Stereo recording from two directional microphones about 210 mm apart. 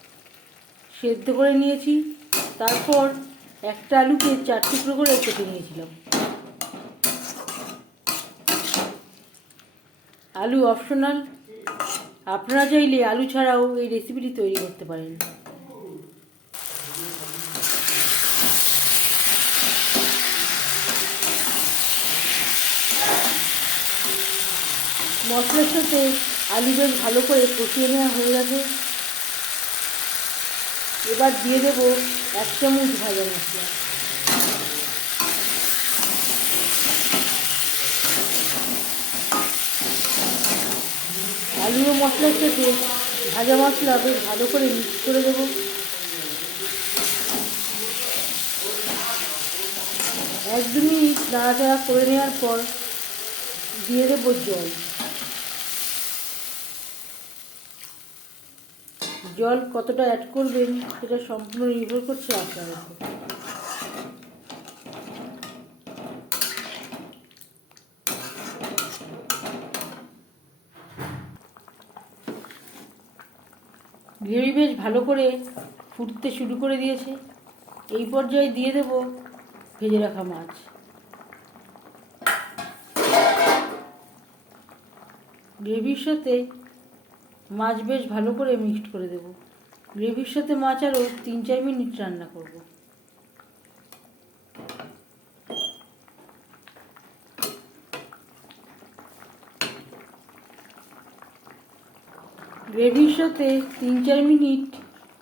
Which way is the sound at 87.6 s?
5° right (ahead or behind).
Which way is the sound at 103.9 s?
5° right (ahead or behind).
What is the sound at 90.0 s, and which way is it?
A woman's voice, centre (ahead or behind).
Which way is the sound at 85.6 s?
5° right (ahead or behind).